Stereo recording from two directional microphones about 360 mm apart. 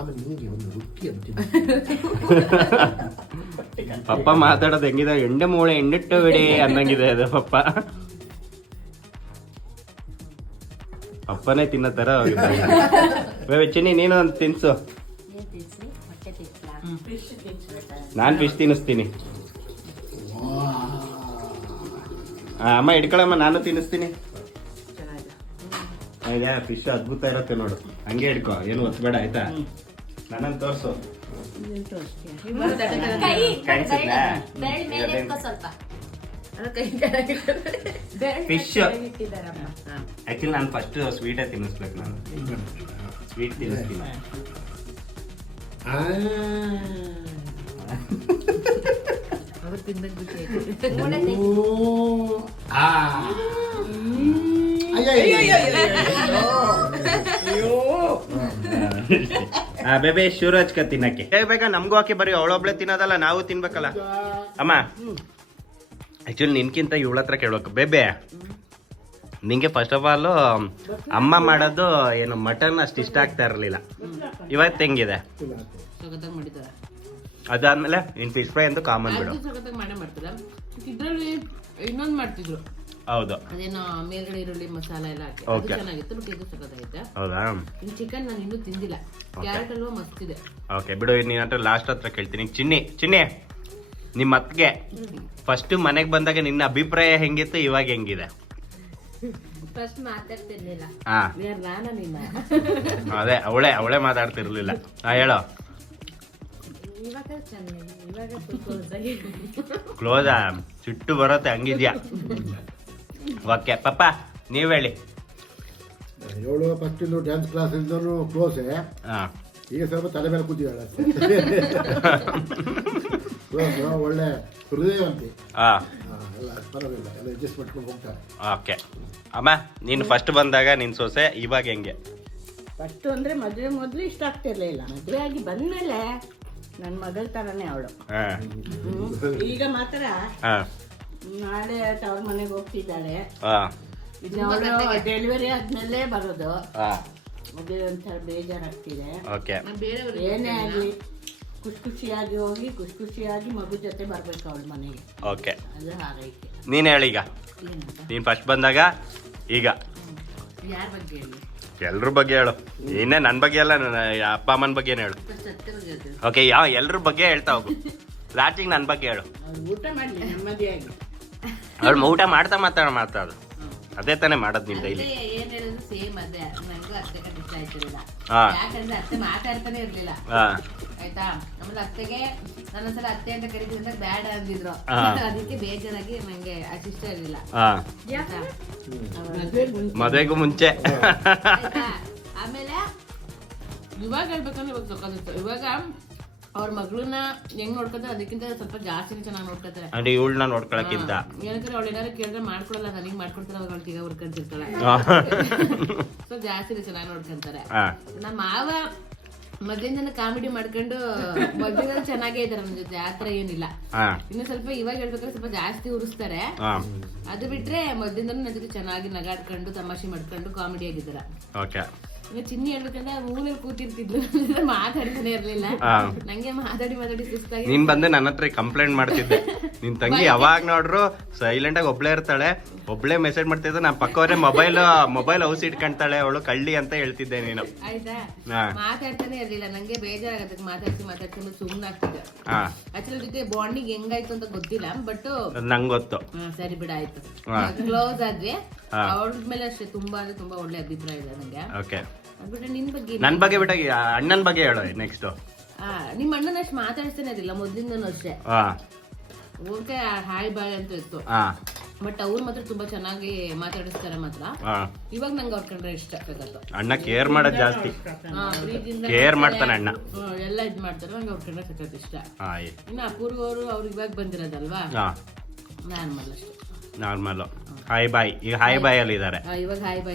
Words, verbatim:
ಪಪ್ಪ ಮಾತಾಡೋದು ಹೆಂಗಿದೆ, ಎಂಡೆ ಮೂಳೆ ಎಂಡಿಟ್ಟು ಬಿಡಿ ಅನ್ನಂಗಿದೆ ಅದು ಪಪ್ಪ. ಪಪ್ಪನೇ ತಿನ್ನೋ ತರ ಚಿನ್ನಿ ನೀನು ಒಂದು ತಿನ್ಸು. ನಾನ್ ಫಿಶ್ ತಿನ್ನಿಸ್ತೀನಿ. ಅಮ್ಮ ಇಟ್ಕೊಳಮ್ಮ, ನಾನು ತಿನ್ನಿಸ್ತೀನಿ. ಫಿಶ್ ಅದ್ಭುತ ಇರತ್ತೆ ನೋಡು, ಹಂಗೆ ಇಟ್ಕೋ, ಏನು ಒತ್ಬೇಡ ಆಯ್ತಾ. ನನ್ನನ್ನು ತೋರ್ಸು. ಫಿಶ್ ಆಕ್ಚುಲಿ ನಾನು ಫಸ್ಟ್ ಸ್ವೀಟೇ ತಿನ್ನಿಸ್ಬೇಕು. ನಾನು ಸ್ವೀಟ್ ತಿನ್ನಿಸ್ತೀನಿ. ಬೇಬೆ ಶಿವರಾಜ್ ಕ ತಿನ್ನಕ್ಕೆ ಹೇಳ್ಬೇಕಾ? ನಮ್ಗೂ ಹಾಕಿ ಬರೀ ಅವಳೊಬ್ಳೆ ತಿನ್ನೋದಲ್ಲ, ನಾವು ತಿನ್ಬೇಕಲ್ಲ ಅಮ್ಮ. ಆಕ್ಚುಲಿ ನಿನ್ಕಿಂತ ಇವಳ ಹತ್ರ ಕೇಳ್ಬೇಕು. ಬೇಬೆ ನಿಂಗೆ ಫಸ್ಟ್ ಆಫ್ ಆಲ್ ಅಮ್ಮ ಮಾಡೋದು ಏನು ಮಟನ್ ಅಷ್ಟು ಇಷ್ಟ ಆಗ್ತಾ ಇರಲಿಲ್ಲ, ಇವತ್ತು ಹೆಂಗಿದೆ? ಅದಾದ್ಮೇಲೆ ಇನ್ ಫಿಶ್ ಫ್ರೈ ಅಂತೂ ಕಾಮನ್ ಬಿಡು. ಇನ್ನೊಂದು ಮಾಡ್ತಿದ್ರು, ಹೌದು, ಅದೇನೋ ಮೇಲ್ಗಡೆ ಈರುಳ್ಳಿ ಮಸಾಲ ಎಲ್ಲ ಹಾಕಿ ಅದು ಚೆನ್ನಾಗಿತ್ತು. ಬಟ್ ಇದು ಸಖತ್ತಾಗೈತೆ. ಹೌದಾ? ಇನ್ನು ಚಿಕನ್ ನಾನು ಇನ್ನೂ ತಿಂದಿಲ್ಲ. ಕ್ಯಾರೆಟ್ ಅಲ್ವಾ ಮಸ್ತ್ ಇದೆ. ಓಕೆ ಬಿಡು, ನೀನ್ ಹತ್ರ ಲಾಸ್ಟ್ ಹತ್ರ ಕೇಳ್ತೀನಿ. ಚಿನ್ನಿ ಚಿನ್ನಿ ನಿಮ್ಮ ಅತ್ತಿಗೆ ಫಸ್ಟ್ ಮನೆಗೆ ಬಂದಾಗ ನಿನ್ನ ಅಭಿಪ್ರಾಯ ಹೆಂಗಿತ್ತು, ಇವಾಗ ಹೆಂಗಿದೆ? ಫಸ್ಟ್ ಮಾತಾಡ್ತಿರ್ಲಿಲ್ಲ. ಹಾ ಅದೇ ಅವಳೆ ಅವಳೆ ಮಾತಾಡ್ತಿರ್ಲಿಲ್ಲ. ಹಾ ಹೇಳೋ. ಕ್ಲೋಸಾ? ಸಿಟ್ಟು ಬರುತ್ತೆ ಹಂಗಿದ್ಯಾ? ಓಕೆ ಪಪ್ಪ ನೀವ್ ಹೇಳಿ. ಏಳು ಫಸ್ಟ್ ಡ್ಯಾನ್ಸ್ ಕ್ಲಾಸ್ ಇಂದನು ಕ್ಲೋಸೆ. ಈಗ ಸ್ವಲ್ಪ ತಲೆ ಮೇಲೆ ಕೂತಿದ್ದಾಳೆ. ಒಳ್ಳೆ ಹೃದಯವಂತಿ. ಪರವಾಗಿಲ್ಲ, ಎಲ್ಲ ಅಡ್ಜಸ್ಟ್ ಮಾಡ್ಕೊಂಡು ಹೋಗ್ತಾರೆ. ಓಕೆ ಅಮ್ಮ, ನೀನು ಫಸ್ಟ್ ಬಂದಾಗ ನಿನ್ ಸೊಸೆ, ಇವಾಗ ಹೆಂಗೆ? ಫಸ್ಟ್ ಅಂದ್ರೆ ಮದುವೆ ಮೊದಲು ಇಷ್ಟ ಆಗ್ತಿರ್ಲಿಲ್ಲ. ಮದುವೆ ಆಗಿ ಬಂದ್ಮೇಲೆ ನನ್ನ ಮಗಳ ತರನೇ ಅವಳು. ಈಗ ಮಾತ್ರ ನಾಳೆ ಅವ್ರ ಮನೆಗೆ ಹೋಗ್ತಿದ್ದಾಳೆ. ಡೆಲಿವರಿ ಆದ್ಮೇಲೆ ಬರೋದು. ಅದೇ ಒಂಥರ ಬೇಜಾರಾಗ್ತಿದೆ. ಏನೇ ಆಗ್ಲಿ ಖುಷಿ ಖುಷಿಯಾಗಿ ಹೋಗಿ ಖುಷಿ ಖುಷಿಯಾಗಿ ಮಗು ಜೊತೆ ಬರ್ಬೇಕು ಅವಳ ಮನೆಗೆ. ಓಕೆ, ಅದು ಹಾಗೈತೆ. ನೀನ್ ಹೇಳಿ ಈಗ, ನೀನ್ ಫಸ್ಟ್ ಬಂದಾಗ ಈಗ ಯಾರ ಬಗ್ಗೆ ಹೇಳಿ? ಎಲ್ರ ಬಗ್ಗೆ ಹೇಳು. ಏನೇ ನನ್ನ ಬಗ್ಗೆ ಅಲ್ಲ, ಅಪ್ಪ ಅಮ್ಮನ ಬಗ್ಗೆ ಹೇಳು. ಓಕೆ, ಯಾವ ಎಲ್ರ ಬಗ್ಗೆ ಹೇಳ್ತಾ ಹೋಗು. ಲಾಸ್ಟಿಗೆ ನನ್ನ ಬಗ್ಗೆ ಹೇಳು. ಊಟ ಮಾಡ್ಲಿ ನೆಮ್ಮದಿಯಾಗಿ. ಅವಳು ಊಟ ಮಾಡ್ತಾ ಮಾತಾಡ ಮಾತಾಡು. ಅದೇ ತಾನೇ ಮಾಡೋದು ನಿಮ್ ಡೈಲಿ. ಏನ್ ಹೇಳಿದ್ರು ಸೇಮ್ ಅದೇ. ನನಗೂ ಅತ್ತೆ ಕಡೆ ಇಷ್ಟ ಆಯ್ತಿರಲಿಲ್ಲ, ಯಾಕಂದ್ರೆ ಅತ್ತೆ ಮಾತಾಡ್ತಾನೆ ಇರ್ಲಿಲ್ಲ ಆಯ್ತಾ. ಆಮೇಲೆ ಅತ್ತೆಗೆ ನನ್ನೊಂದ್ಸಲ ಅತ್ತೆ ಅಂತ ಕರಿತಿದ್ರೆ ಬ್ಯಾಡ ಅಂದಿದ್ರು. ಅದಕ್ಕೆ ಬೇಜಾರಾಗಿ ನಂಗೆ ಅಷ್ಟು ಇಷ್ಟ ಇರ್ಲಿಲ್ಲ ಮದುವೆಗೂ ಮುಂಚೆ. ಆಮೇಲೆ ಇವಾಗ ಹೇಳ್ಬೇಕಂದ್ರೆ ಇವಾಗ ಸೊಕ್ಕಾಗುತ್ತೆ. ಇವಾಗ ಅವ್ರ ಮಗಳನ್ನ ಹೆಂಗ್ ನೋಡ್ಕೊತಾರೆ ಅದಕ್ಕಿಂತ ಸ್ವಲ್ಪ ಜಾಸ್ತಿನೇ ಚೆನ್ನಾಗಿ ನೋಡ್ಕೊತಾರೆ. ಅಂದ್ರೆ ಇವಳನ್ನ ನೋಡ್ಕೊಳಕ್ಕಿಂತ ಏನಂದ್ರೆ ಅವಳು ಏನಾದ್ರು ಕೇಳಿದ್ರೆ ಮಾಡ್ಕೊಳಲ್ಲ, ನನಗೆ ಮಾಡ್ಕೊಡ್ತಾರೆ. ಅವ್ರ ಈಗ ಹುಡ್ಕೊಂತಿರ್ತಾಳೆ, ಸೊ ಜಾಸ್ತಿನೇ ಚೆನ್ನಾಗಿ ನೋಡ್ಕೊಂತಾರೆ. ನಮ್ಮ ಮಾವ ಮಧ್ಯಾಹ್ನ ಕಾಮಿಡಿ ಮಾಡ್ಕೊಂಡು ಮದುವೆ ಚೆನ್ನಾಗೇ ಇದಾರೆ ನನ್ನ ಜೊತೆ, ಆತರ ಏನಿಲ್ಲ. ಇನ್ನು ಸ್ವಲ್ಪ ಇವಾಗ ಹೇಳ್ಬೇಕಾದ್ರೆ ಸ್ವಲ್ಪ ಜಾಸ್ತಿ ಉರಿಸ್ತಾರೆ. ಅದು ಬಿಟ್ರೆ ಮಧ್ಯಾಹ್ನ ನನ್ನ ಜೊತೆ ಚೆನ್ನಾಗಿ ನಗಾಡ್ಕೊಂಡು ತಮಾಷೆ ಮಾಡ್ಕೊಂಡು ಕಾಮಿಡಿ ಆಗಿದ್ದಾರೆ. ಈಗ ಚಿನ್ನಿ ಹೇಳ್ಬೇಕಂದ್ರೆ ಮೂಲೆಯಲ್ಲಿ ಕೂತಿರ್ತಿದ್ಲು, ಮಾತಾಡ್ತಾನೆ ಇರ್ಲಿಲ್ಲ. ನಂಗೆ ಮಾತಾಡಿ ಮಾತಾಡಿ ಸುಸ್ತಾಗಿ ನೀನ್ ಬಂದೆ ನನ್ನ ಹತ್ರ ಕಂಪ್ಲೇಂಟ್ ಮಾಡ್ತಿದ್ದೆ. ನಿನ್ ತಂಗಿ ಯಾವಾಗ ನೋಡ್ರು ಸೈಲೆಂಟ್ ಆಗಿ ಒಬ್ಳೆ ಇರ್ತಾಳೆ, ಒಬ್ಳೆ ಮೆಸೇಜ್ ಮಾಡ್ತಿದ್ದೆ. ನಾ ಪಕ್ಕವರೇ ಮೊಬೈಲ್ ಮೊಬೈಲ್ ಔಸ್ ಇಟ್ಕೊಂತಾಳೆ ಅವಳು ಕಳ್ಳಿ ಅಂತ ಹೇಳ್ತಿದ್ದೆ ನೀನು. ಆಯ್ತಾ, ಮಾತಾಡ್ತಾನೆ ಇರ್ಲಿಲ್ಲ. ನಂಗೆ ಬೇಜಾರಾಗತ್ತೆ ಮಾತಾಡ್ಸಿ ಮಾತಾಡ್ಕೊಂಡು ಸುಮ್ಮನೆ ಆಗ್ತಿದ್ದೆ. ಆಕ್ಚುಲಿ ಜೊತೆ ಬಾಂಡಿಂಗ್ ಹೆಂಗಾಯ್ತು ಅಂತ ಗೊತ್ತಿಲ್ಲ, ಬಟ್ ನಂಗೆ ಗೊತ್ತು. ಸರಿ ಬಿಡ ಆಯ್ತು, ಕ್ಲೋಸ್ ಆದ್ವಿ. ಅವಳ ಮೇಲೆ ಅಷ್ಟೇ ತುಂಬಾ ಅಂದ್ರೆ ತುಂಬಾ ಒಳ್ಳೆ ಅಭಿಪ್ರಾಯ ಇದೆ ನಂಗೆ. ನನ್ ಬಗ್ಗೆ ಬಿಟ್ಟ ಅಣ್ಣನ್ ಬಗ್ಗೆ ಹೇಳೋ ನೆಕ್ಸ್ಟ್. ನಿಮ್ ಅಣ್ಣನ ಅಷ್ಟು ಮಾತಾಡ್ತಾನೆ ಇರಲಿಲ್ಲ ಮೊದ್ಲಿಂದನೂ ಅಷ್ಟೇ. ಓಕೆ ಹಾಯ್ ಬಾಯ್ ಅಂತ ಇತ್ತು, ಬಟ್ ಅವ್ರು ಮಾತ್ರ ತುಂಬಾ ಚೆನ್ನಾಗಿ ಮಾತಾಡಿಸ್ತಾರೆ ಮಾತ್ರ. ಇವಾಗ ನಂಗೆ ಅವ್ರ ಕಂಡ್ರೆ ಇಷ್ಟ ಆಗತ್ತ. ಅಣ್ಣ ಕೇರ್ ಮಾಡೋದು ಜಾಸ್ತಿ, ಕೇರ್ ಮಾಡ್ತಾನೆ ಅಣ್ಣ, ಎಲ್ಲ ಇದ್ ಮಾಡ್ತಾರೆ. ನಂಗೆ ಅವ್ರ ಕಂಡ್ರೆ ಸಖತ್ ಇಷ್ಟ. ಇನ್ನು ಅಪೂರ್ವ ಅವರು ಅವ್ರು ಇವಾಗ ಬಂದಿರೋದಲ್ವಾ, ನಾರ್ಮಲ್ ಅಷ್ಟೇ. Normal hi bye. ಈಗ ಹಾಯ್ ಬಾಯ್ ಅಲ್ಲಿ ಇದಾರೆ ಇವಾಗ. Hi bye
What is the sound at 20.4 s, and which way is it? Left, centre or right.
Roaring cats, left.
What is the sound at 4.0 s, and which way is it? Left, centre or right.
Speech, centre.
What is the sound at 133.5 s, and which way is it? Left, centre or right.
Speech, centre.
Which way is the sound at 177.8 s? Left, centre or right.
Centre.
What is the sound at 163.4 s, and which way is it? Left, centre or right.
Speech, centre.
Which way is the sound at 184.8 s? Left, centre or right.
Centre.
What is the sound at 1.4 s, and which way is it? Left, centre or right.
Speech, centre.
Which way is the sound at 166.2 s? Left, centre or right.
Centre.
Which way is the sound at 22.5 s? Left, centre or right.
Centre.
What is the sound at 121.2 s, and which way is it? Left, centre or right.
Speech, centre.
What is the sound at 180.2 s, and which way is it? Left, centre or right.
Speech, centre.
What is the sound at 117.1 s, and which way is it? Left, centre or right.
Speech, centre.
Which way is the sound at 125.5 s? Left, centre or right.
Centre.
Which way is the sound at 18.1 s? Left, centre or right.
Centre.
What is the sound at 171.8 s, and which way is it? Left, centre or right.
Speech, centre.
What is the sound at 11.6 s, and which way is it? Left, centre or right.
Speech, centre.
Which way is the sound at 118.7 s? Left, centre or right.
Centre.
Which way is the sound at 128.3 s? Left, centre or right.
Centre.